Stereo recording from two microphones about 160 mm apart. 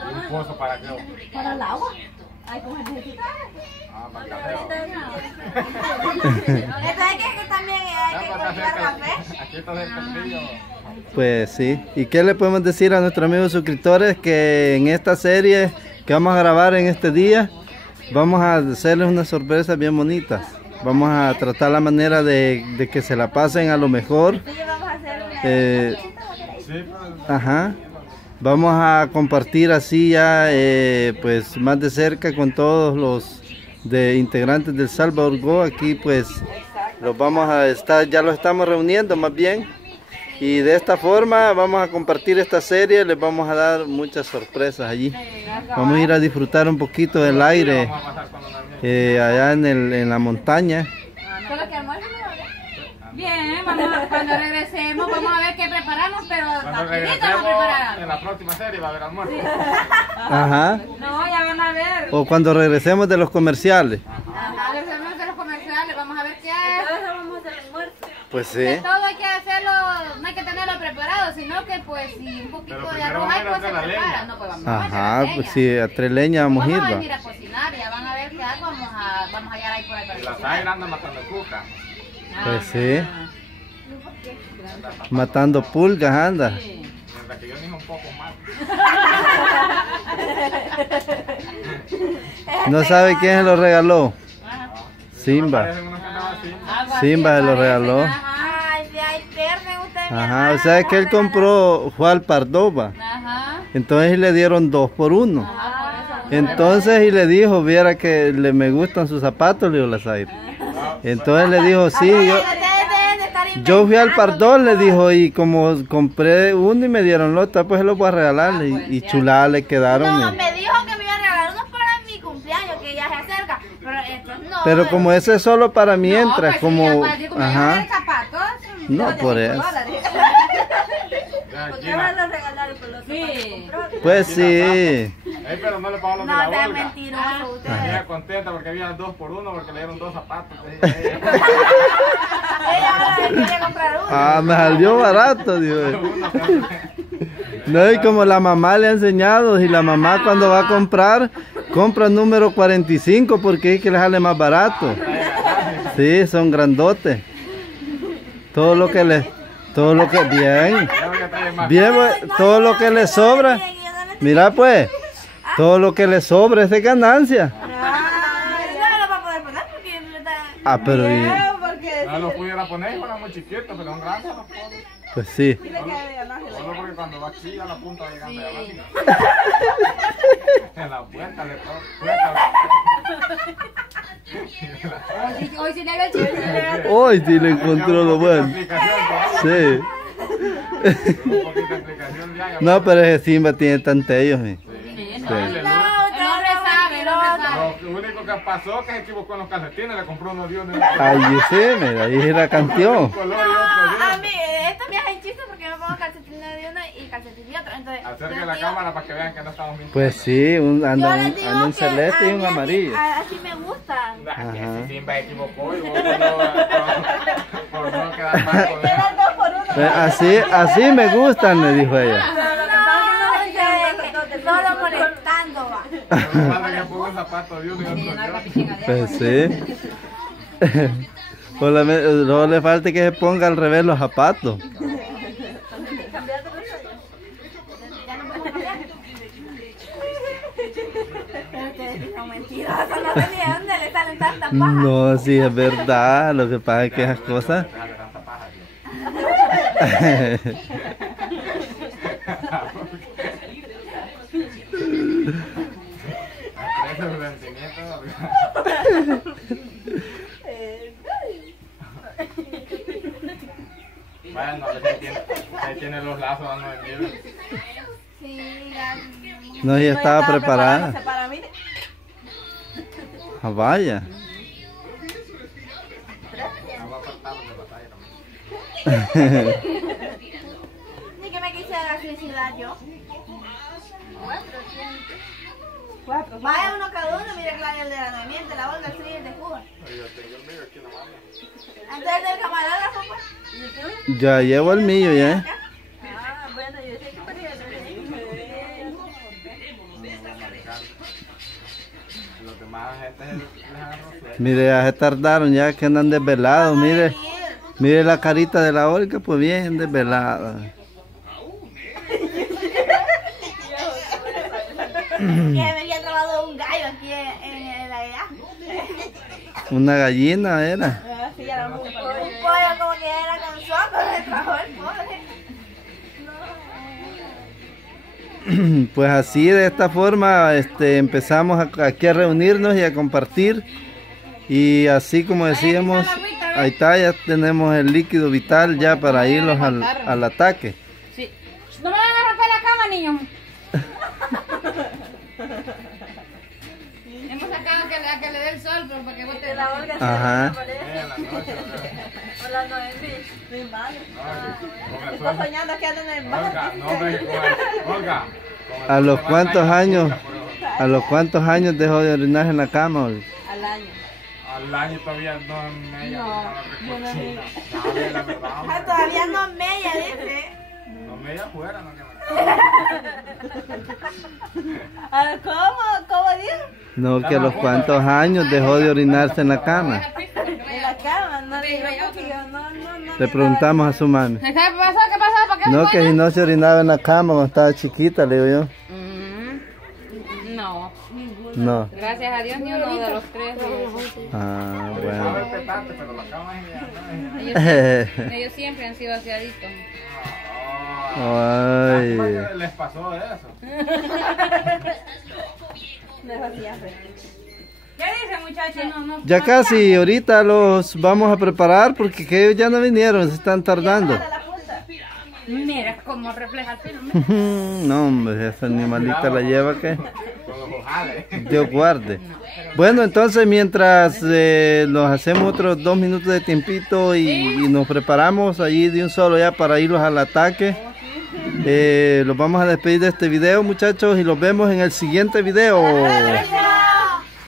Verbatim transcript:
¿Un pozo para qué? Para el agua. Ay, ¿cómo se necesita? Ah, para el café. Entonces, que también hay que comprar café. Aquí está el castillo. Pues sí. ¿Y qué le podemos decir a nuestros amigos suscriptores? Que en esta serie que vamos a grabar en este día, vamos a hacerles unas sorpresas bien bonitas. Vamos a tratar la manera de, de que se la pasen a lo mejor. Eh, ajá. Vamos a compartir así ya eh, pues más de cerca con todos los de integrantes del Salvador Go. Aquí pues los vamos a estar, ya los estamos reuniendo más bien. Y de esta forma vamos a compartir esta serie, les vamos a dar muchas sorpresas allí. Vamos a ir a disfrutar un poquito del aire eh, allá en, el, en la montaña. Bien, vamos a, cuando regresemos vamos a ver qué preparamos, pero rapidito vamos a preparar. En la próxima serie va a haber almuerzo. Sí. Ajá. No, ya van a ver. O cuando regresemos de los comerciales. Ajá, regresemos de los comerciales, vamos a ver qué hay. Vamos a hacer almuerzo. Pues sí. De todo hay que hacerlo, no hay que tenerlo preparado, sino que pues si un poquito de arroz hay, pues se prepara. No, pues vamos Ajá, a pues sí, a tres leñas vamos a ir. Vamos a venir a cocinar, ya van a ver qué hago, vamos a, vamos a hallar ahí por ahí para cocinar. La sangre anda matando cuca. Pues sí. Matando pulgas anda. Sí. Mientras que yo ni un poco más. ¿No sabe quién se lo regaló? Simba. Simba se lo regaló. Ay, si hay pierden ustedes. Ajá, o sea que él compró Juan Pardoba. Ajá. Entonces le dieron dos por uno. Ajá, por entonces y le dijo, viera que le me gustan sus zapatos, le dijo la Zaira. Entonces le dijo, sí, yo, yo fui al Pardón, le dijo, y como compré uno y me dieron los otro, pues se los voy a regalar, y, y chulada le quedaron. No, me dijo que me iba a regalar unos para mi cumpleaños, que ya se acerca, pero estos no. Pero como ese es solo para mientras, no, pues como, sí, como ajá. Zapatos, no, por eso. ¿Por qué vas a regalar por los sí. Pues sí. Ey, pero no le pagó los no, de la huelga. No, es mentiroso usted. Ella contenta porque había dos por uno porque le dieron dos zapatos. Ella ahora quiere comprar uno. Ah, me salió barato, Dios. No, y como la mamá le ha enseñado, y la mamá cuando va a comprar, compra el número cuarenta y cinco porque es que le sale más barato. Sí, son grandotes. Todo lo que le... Todo lo que... Bien. Bien, todo lo que le sobra. Mira pues. Todo lo que le sobra es de ganancia. Ah, pero... Y... No lo pudiera poner, era muy chiquito, pero un grande lo pone. Pues sí. Solo porque cuando va aquí a la punta va llegando allá abajo. En la puerta le toca. Hoy sí le hago el chiste. Hoy sí le encontró lo bueno. Sí. Un poquito de explicación ya. No, pero ese Simba tiene tantellos. Sí. Sí. No, no, lo único que pasó es que se equivocó en los calcetines, le compró unos diones. Ahí sí, mira, ahí era canteón. No, a mí, esto me hace chiste porque me pongo calcetines de uno y calcetines de otro. Entonces, acerque la cámara para que vean que no estamos mintiendo. Pues sí, un, anda, un, anda un celeste y un amarillo. Así me gusta. Ajá. Si Simba equivocó y vos por no quedar mal con él. Así, así me gustan, le dijo ella. Solo molestando, va. Pues sí. No le falta que se ponga al revés los zapatos. No, mentiroso, no sé ni de dónde le salen tanta paja. No, sí, es verdad. Lo que pasa es que esas cosas... Bueno, ahí tiene los lazos dando el nieve. Sí, no, ya estaba preparada. Para mí. Ah, vaya. Ni que me quisiera suicidar yo. cuatrocientos. Cuatro. Vaya uno cada uno, mire Claudia, el de la Noemí, el de la Olga, el suyo y el de Cuba. Entonces del camarógrafo, pues. Ya llevo el mío, ya. Ah, bueno, yo sé que podría ser. Los demás gente les agarró. Mire, ya se tardaron, ya que andan desvelados, mire. Mire la carita de la Olga, pues bien desvelada. Que me había trabado un gallo aquí en, en la allá. Una gallina era. Ah, sí, era un pollo. Un pollo como que era con sopa, le trabó el pobre. No. Pues así, de esta forma, este, empezamos a, aquí a reunirnos y a compartir. Y así como decíamos, ahí está, ya tenemos el líquido vital ya para irnos al, al ataque. Sí. No me van a romper la cama, niños. Hemos sacado que, a que le dé el sol, pero para que bote la Olga. Ajá. Hola, Noemí. Mi madre. Está soñando que andan en el mar. Olga, ¿a los cuántos años? ¿A los cuántos años dejó de orinar en la cama, Olga? Al año. Al año todavía no mella. No, la verdad. Todavía no mella, dice. No mella afuera, no que ¿Cómo? ¿Cómo dijo? No, que a los cuantos años dejó de orinarse en la cama. En la cama, no, no, no, no. Le preguntamos a su mami. ¿Qué pasó? ¿Qué pasó? ¿Para qué? No, que si no se orinaba en la cama cuando estaba chiquita, le digo yo. Mm, no. No. Gracias a Dios ni uno de los tres. Ah, bueno. Ellos, ellos siempre han sido aseaditos. Ay. ¿Les pasó eso? ¿Qué dice, muchachos? No, no, ya casi, ahorita los vamos a preparar porque que ellos ya no vinieron, se están tardando. Mira cómo refleja el film. No, hombre, esa animalita la lleva que Dios guarde. Bueno, entonces mientras eh, nos hacemos otros dos minutos de tiempito y, y nos preparamos allí de un solo ya para irlos al ataque. Eh, los vamos a despedir de este video, muchachos, y los vemos en el siguiente video.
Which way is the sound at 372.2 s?
20° right (ahead or behind).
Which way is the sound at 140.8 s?
5° left (ahead or behind).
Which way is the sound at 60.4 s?
10° right (ahead or behind).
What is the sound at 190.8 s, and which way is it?
Speech, centre (ahead or behind).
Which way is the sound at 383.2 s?
5° right (ahead or behind).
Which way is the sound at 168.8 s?
10° right (ahead or behind).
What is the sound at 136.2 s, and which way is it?
Speech, 10° right (ahead or behind).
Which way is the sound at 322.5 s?
20° right (ahead or behind).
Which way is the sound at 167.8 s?
15° left (ahead or behind).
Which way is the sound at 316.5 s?
10° right (ahead or behind).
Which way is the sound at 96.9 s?
5° right (ahead or behind).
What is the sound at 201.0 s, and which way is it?
Speech, 5° right (ahead or behind).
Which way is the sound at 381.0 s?
20° left (ahead or behind).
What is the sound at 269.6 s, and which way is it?
Speech, centre (ahead or behind).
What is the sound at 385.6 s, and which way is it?
Speech, 10° right (ahead or behind).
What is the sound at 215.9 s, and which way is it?
Speech, 40° left (ahead or behind).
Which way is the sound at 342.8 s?
15° right (ahead or behind).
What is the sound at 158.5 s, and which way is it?
A man's voice, 10° left (ahead or behind).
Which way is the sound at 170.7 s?
Centre (ahead or behind).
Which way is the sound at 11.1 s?
5° left (ahead or behind).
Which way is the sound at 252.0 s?
Centre (ahead or behind).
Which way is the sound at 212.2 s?
10° right (ahead or behind).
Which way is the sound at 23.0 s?
5° left (ahead or behind).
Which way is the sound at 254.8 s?
5° left (ahead or behind).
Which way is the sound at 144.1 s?
5° left (ahead or behind).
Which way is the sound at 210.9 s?
20° right (ahead or behind).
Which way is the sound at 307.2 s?
15° right (ahead or behind).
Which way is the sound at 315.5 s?
10° right (ahead or behind).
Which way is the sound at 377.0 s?
5° right (ahead or behind).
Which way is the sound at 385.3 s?
5° right (ahead or behind).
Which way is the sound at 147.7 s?
Centre (ahead or behind).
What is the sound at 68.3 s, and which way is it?
Speech, centre (ahead or behind).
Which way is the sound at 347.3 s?
50° left (ahead or behind).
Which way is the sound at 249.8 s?
Centre (ahead or behind).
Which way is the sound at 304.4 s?
Centre (ahead or behind).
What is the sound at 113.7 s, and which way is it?
Speech, 5° right (ahead or behind).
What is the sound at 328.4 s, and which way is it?
Speech, centre (ahead or behind).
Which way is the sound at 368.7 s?
20° right (ahead or behind).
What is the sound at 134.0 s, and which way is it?
Speech, centre (ahead or behind).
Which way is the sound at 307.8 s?
5° right (ahead or behind).